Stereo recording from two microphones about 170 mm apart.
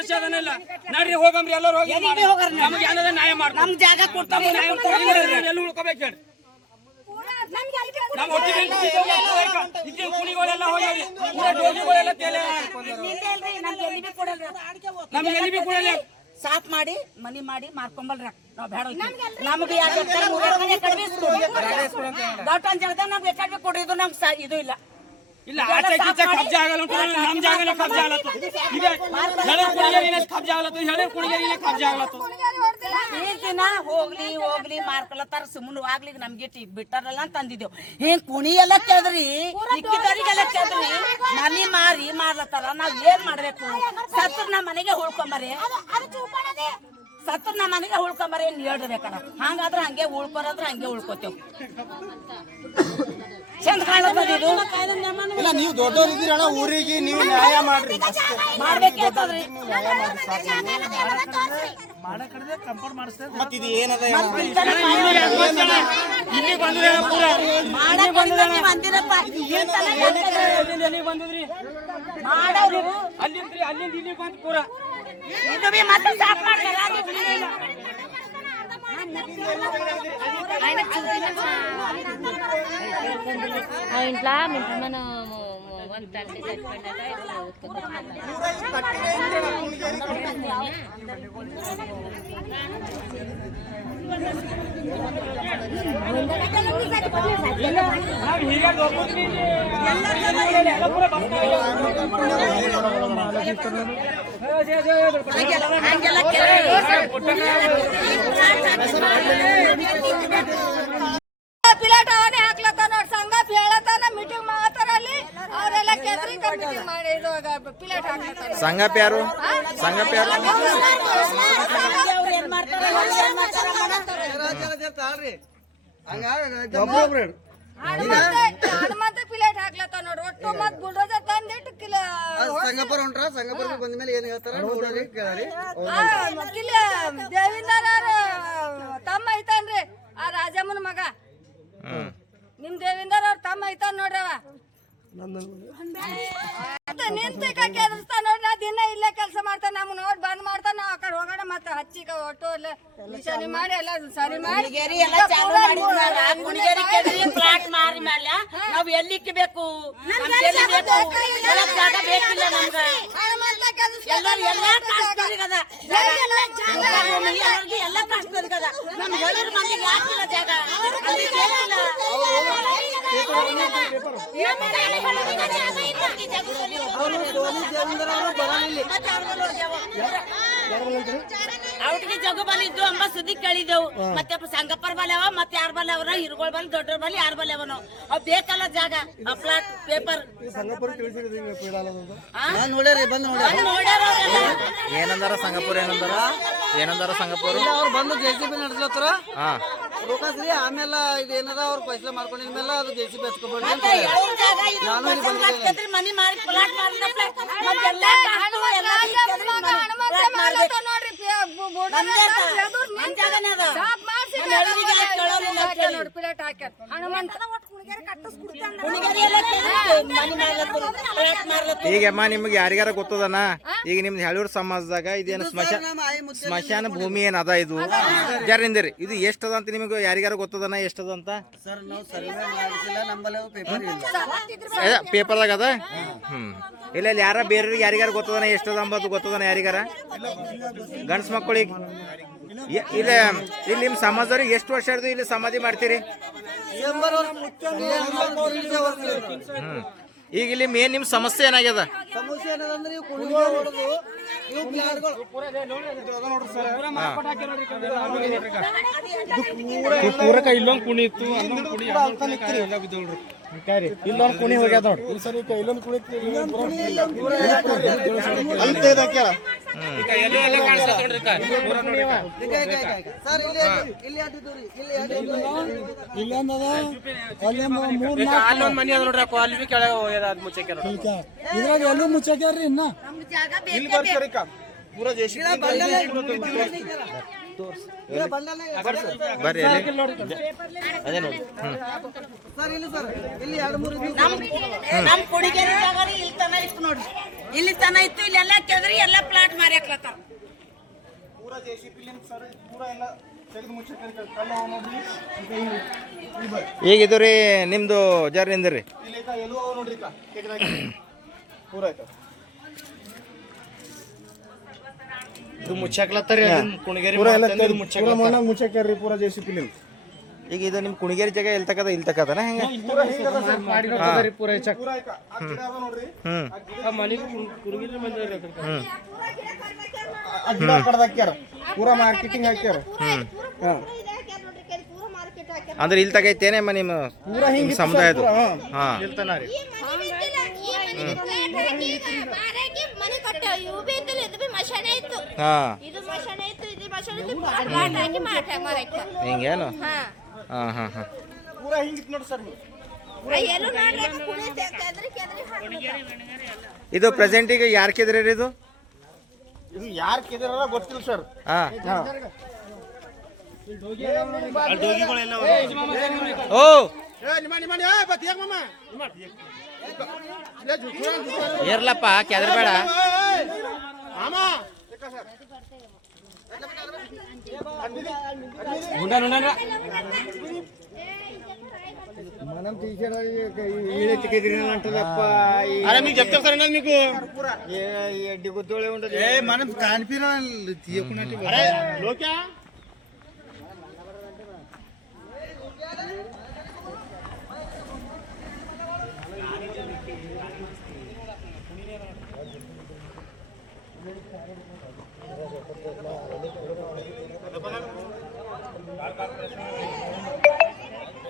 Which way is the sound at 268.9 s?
45° left (ahead or behind).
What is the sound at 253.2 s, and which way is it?
Speech, centre (ahead or behind).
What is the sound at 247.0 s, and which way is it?
Speech, 5° left (ahead or behind).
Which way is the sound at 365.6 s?
35° left (ahead or behind).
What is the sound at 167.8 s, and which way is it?
A woman's voice, 10° left (ahead or behind).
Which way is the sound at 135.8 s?
5° right (ahead or behind).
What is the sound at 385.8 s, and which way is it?
A man's voice, 30° right (ahead or behind).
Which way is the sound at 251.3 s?
Centre (ahead or behind).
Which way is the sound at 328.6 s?
15° right (ahead or behind).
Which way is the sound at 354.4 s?
20° right (ahead or behind).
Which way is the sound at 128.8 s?
5° right (ahead or behind).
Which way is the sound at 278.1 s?
25° right (ahead or behind).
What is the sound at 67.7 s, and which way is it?
Speech, 25° right (ahead or behind).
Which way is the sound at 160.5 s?
55° right (ahead or behind).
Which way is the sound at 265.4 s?
30° left (ahead or behind).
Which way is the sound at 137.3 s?
Centre (ahead or behind).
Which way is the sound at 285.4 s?
70° right (ahead or behind).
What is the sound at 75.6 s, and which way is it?
Speech, 10° right (ahead or behind).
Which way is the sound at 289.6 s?
35° left (ahead or behind).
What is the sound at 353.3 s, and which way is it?
Speech, 50° right (ahead or behind).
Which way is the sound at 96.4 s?
25° left (ahead or behind).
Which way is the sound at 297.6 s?
65° right (ahead or behind).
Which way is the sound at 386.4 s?
60° right (ahead or behind).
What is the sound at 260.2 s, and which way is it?
A man's voice, 70° right (ahead or behind).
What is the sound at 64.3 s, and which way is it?
A man's voice, 15° right (ahead or behind).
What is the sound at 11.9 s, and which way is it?
A man's voice, 5° right (ahead or behind).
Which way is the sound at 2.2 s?
40° right (ahead or behind).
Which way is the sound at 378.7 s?
35° left (ahead or behind).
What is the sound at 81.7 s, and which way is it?
Speech, 20° right (ahead or behind).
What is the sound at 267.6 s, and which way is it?
Speech, 35° left (ahead or behind).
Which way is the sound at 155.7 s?
15° right (ahead or behind).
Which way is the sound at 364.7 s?
45° right (ahead or behind).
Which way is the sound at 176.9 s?
30° left (ahead or behind).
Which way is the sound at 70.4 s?
15° right (ahead or behind).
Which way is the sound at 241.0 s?
20° right (ahead or behind).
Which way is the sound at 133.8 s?
65° right (ahead or behind).